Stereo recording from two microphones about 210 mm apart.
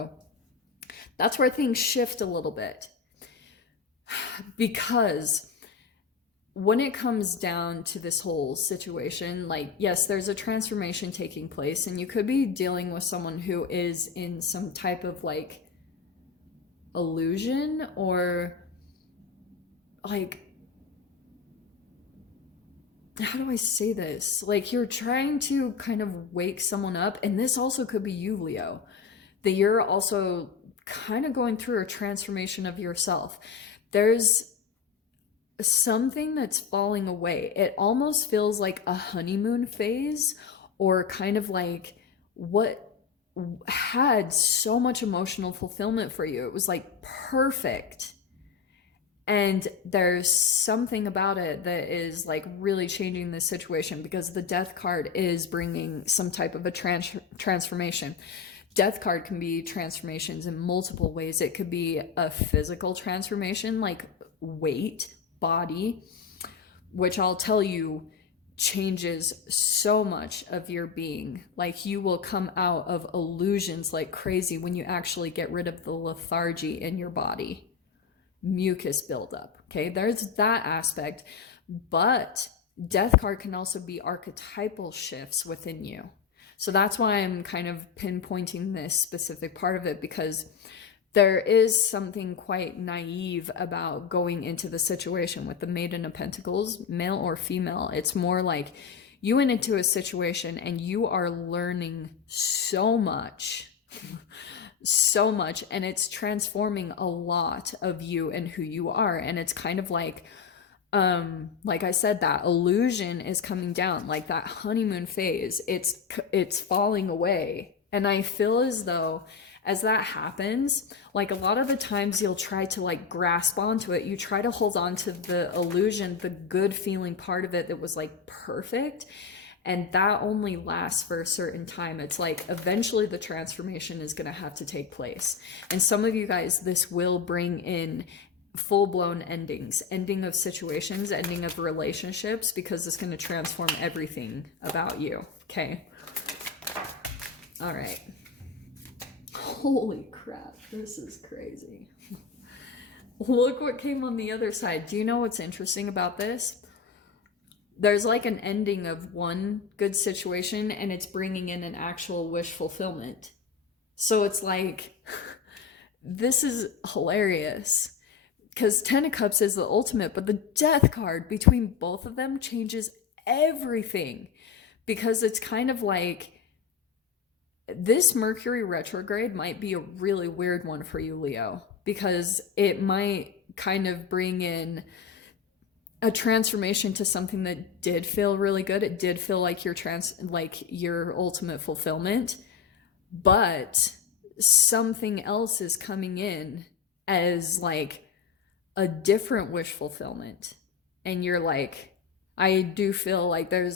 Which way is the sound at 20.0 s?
55° left (ahead or behind).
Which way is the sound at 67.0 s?
45° left (ahead or behind).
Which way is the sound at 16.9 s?
50° left (ahead or behind).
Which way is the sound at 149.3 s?
50° left (ahead or behind).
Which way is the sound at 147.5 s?
55° left (ahead or behind).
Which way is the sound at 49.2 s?
55° left (ahead or behind).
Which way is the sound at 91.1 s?
55° left (ahead or behind).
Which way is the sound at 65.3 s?
50° left (ahead or behind).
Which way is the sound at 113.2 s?
55° left (ahead or behind).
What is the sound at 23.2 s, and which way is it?
A woman's voice, 55° left (ahead or behind).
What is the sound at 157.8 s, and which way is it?
Speech, 55° left (ahead or behind).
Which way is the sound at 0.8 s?
50° left (ahead or behind).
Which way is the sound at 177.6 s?
55° left (ahead or behind).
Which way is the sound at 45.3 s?
55° left (ahead or behind).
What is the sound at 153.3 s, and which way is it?
Speech, 55° left (ahead or behind).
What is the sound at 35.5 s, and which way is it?
A woman's voice, 55° left (ahead or behind).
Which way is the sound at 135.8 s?
55° left (ahead or behind).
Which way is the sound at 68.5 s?
55° left (ahead or behind).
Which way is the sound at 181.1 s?
55° left (ahead or behind).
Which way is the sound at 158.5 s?
55° left (ahead or behind).